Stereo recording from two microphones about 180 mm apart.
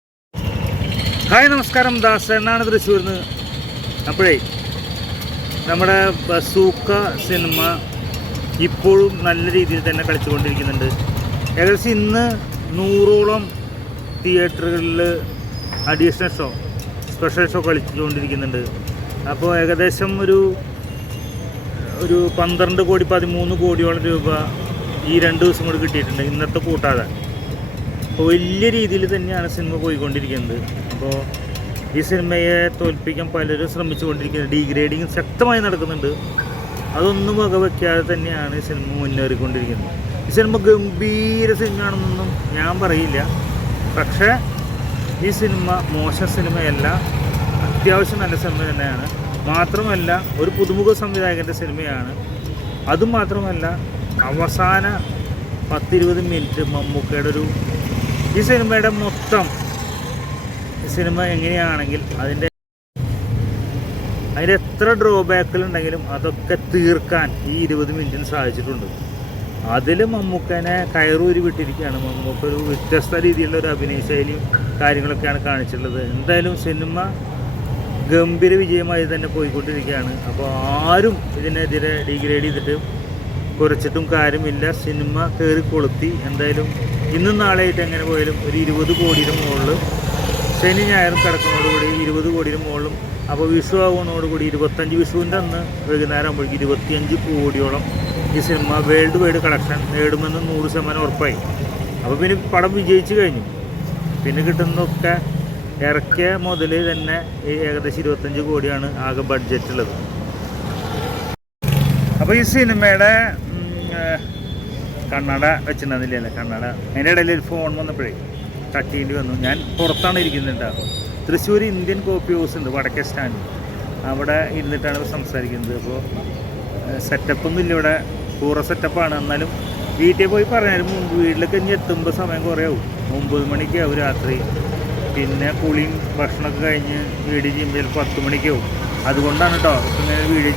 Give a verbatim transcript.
Hi നമസ്കാരം, ദാസനാണ് തൃശ്ശൂരിൽ നിന്ന്. അപ്പോഴേ നമ്മുടെ ബസൂക്ക സിനിമ ഇപ്പോഴും നല്ല രീതിയിൽ തന്നെ കളിച്ചുകൊണ്ടിരിക്കുന്നുണ്ട്. ഏകദേശം ഇന്ന് നൂറോളം തിയേറ്ററുകളിൽ അഡീഷണൽ ഷോ, സ്പെഷ്യൽ ഷോ കളിച്ചുകൊണ്ടിരിക്കുന്നുണ്ട്. അപ്പോൾ ഏകദേശം ഒരു ഒരു പന്ത്രണ്ട് കോടി പതിമൂന്ന് കോടിയോളം രൂപ ഈ രണ്ട് ദിവസം കൂടി കിട്ടിയിട്ടുണ്ട്, ഇന്നത്തെ കൂട്ടാതെ. അപ്പോൾ വലിയ രീതിയിൽ തന്നെയാണ് സിനിമ പോയിക്കൊണ്ടിരിക്കുന്നത്. അപ്പോൾ ഈ സിനിമയെ തോൽപ്പിക്കാൻ പലരും ശ്രമിച്ചു കൊണ്ടിരിക്കുന്നത്. ഡീഗ്രേഡിങ് ശക്തമായി നടക്കുന്നുണ്ട്. അതൊന്നും വകവയ്ക്കാതെ തന്നെയാണ് ഈ സിനിമ മുന്നേറിക്കൊണ്ടിരിക്കുന്നത്. ഈ സിനിമ ഗംഭീര സിനിമയാണെന്നൊന്നും ഞാൻ പറയില്ല. പക്ഷേ ഈ സിനിമ മോശം സിനിമയല്ല, അത്യാവശ്യം നല്ല സിനിമ തന്നെയാണ്. മാത്രമല്ല ഒരു പുതുമുഖ സംവിധായകൻ്റെ സിനിമയാണ്. അതുമാത്രമല്ല അവസാന പത്തിരുപത് മിനിറ്റ് മമ്മൂക്കയുടെ ഒരു ഈ സിനിമയുടെ മൊത്തം സിനിമ എങ്ങനെയാണെങ്കിൽ അതിൻ്റെ അതിൻ്റെ എത്ര ഡ്രോബാക്കുകളുണ്ടെങ്കിലും അതൊക്കെ തീർക്കാൻ ഈ ഇരുപത് മിനിറ്റിന് സാധിച്ചിട്ടുണ്ട്. അതിൽ മമ്മൂക്കനെ കയറൂരി വിട്ടിരിക്കുകയാണ്. മമ്മൂക്ക ഒരു വ്യത്യസ്ത രീതിയിലുള്ള ഒരു അഭിനയ ശൈലിയും കാര്യങ്ങളൊക്കെയാണ് കാണിച്ചിട്ടുള്ളത്. എന്തായാലും സിനിമ ഗംഭീര വിജയമായി തന്നെ പോയിക്കൊണ്ടിരിക്കുകയാണ്. അപ്പോൾ ആരും ഇതിനെതിരെ ഡീഗ്രേഡ് ചെയ്തിട്ട് കുറച്ചിട്ടും കാര്യമില്ല. സിനിമ കയറി കൊളുത്തി. എന്തായാലും ഇന്നും നാളെയായിട്ട് എങ്ങനെ പോയാലും ഒരു ഇരുപത് കോടിയുടെ മുകളിൽ ശനി ഞായറും കിടക്കുന്നതോടുകൂടി ഇരുപത് കോടിയുടെ മുകളിലും. അപ്പോൾ വിഷു ആവുന്നതോടുകൂടി ഇരുപത്തഞ്ച് വിഷുവിൻ്റെ അന്ന് വൈകുന്നേരം ആകുമ്പോഴേക്കും ഇരുപത്തിയഞ്ച് കോടിയോളം ഈ സിനിമ വേൾഡ് വൈഡ് കളക്ഷൻ നേടുമെന്ന് നൂറ് ശതമാനം ഉറപ്പായി. അപ്പോൾ പിന്നെ പടം വിജയിച്ചു കഴിഞ്ഞു. പിന്നെ കിട്ടുന്നതൊക്കെ ഇറക്കിയ മുതൽ തന്നെ ഏകദേശം ഇരുപത്തഞ്ച് കോടിയാണ് ആകെ ബഡ്ജറ്റുള്ളത്. അപ്പോൾ ഈ സിനിമയുടെ കണ്ണട വെച്ചിട്ടുണ്ടെന്നില്ല, കണ്ണട അതിൻ്റെ ഇടയിൽ ഒരു ഫോൺ വന്നപ്പോഴേ കട്ടിയേണ്ടി വന്നു. ഞാൻ പുറത്താണ് ഇരിക്കുന്നുണ്ടാകും. തൃശ്ശൂർ ഇന്ത്യൻ കോപ്പി ഹൗസ് ഉണ്ട്, വടക്കേ സ്റ്റാൻഡ്. അവിടെ ഇരുന്നിട്ടാണ് സംസാരിക്കുന്നത്. അപ്പോൾ സെറ്റപ്പൊന്നും ഇല്ല ഇവിടെ, പൂറ സെറ്റപ്പാണ്. എന്നാലും വീട്ടിൽ പോയി പറഞ്ഞാലും മുമ്പ് വീട്ടിലേക്ക് ഇനി എത്തുമ്പോൾ സമയം കുറേ ആവും. ഒമ്പത് മണിക്കാവും രാത്രി. പിന്നെ കുളിയും ഭക്ഷണമൊക്കെ കഴിഞ്ഞ് വീഡിയോ ചെയ്യുമ്പോൾ പത്ത് മണിക്കാവും. അതുകൊണ്ടാണ് കേട്ടോ ഇങ്ങനെ വീഡിയോ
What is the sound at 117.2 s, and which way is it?
Speech, 15° left (ahead or behind).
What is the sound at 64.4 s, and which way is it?
Speech, 15° left (ahead or behind).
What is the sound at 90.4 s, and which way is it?
Speech, 15° left (ahead or behind).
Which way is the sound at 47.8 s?
15° left (ahead or behind).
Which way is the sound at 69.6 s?
15° left (ahead or behind).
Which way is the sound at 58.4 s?
15° left (ahead or behind).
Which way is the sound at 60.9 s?
15° left (ahead or behind).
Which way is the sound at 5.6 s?
15° left (ahead or behind).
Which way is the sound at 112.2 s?
20° left (ahead or behind).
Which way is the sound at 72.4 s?
15° left (ahead or behind).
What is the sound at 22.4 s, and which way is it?
Speech, 10° left (ahead or behind).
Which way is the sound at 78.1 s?
20° left (ahead or behind).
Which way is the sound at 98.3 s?
15° left (ahead or behind).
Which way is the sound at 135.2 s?
15° left (ahead or behind).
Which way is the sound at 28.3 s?
15° left (ahead or behind).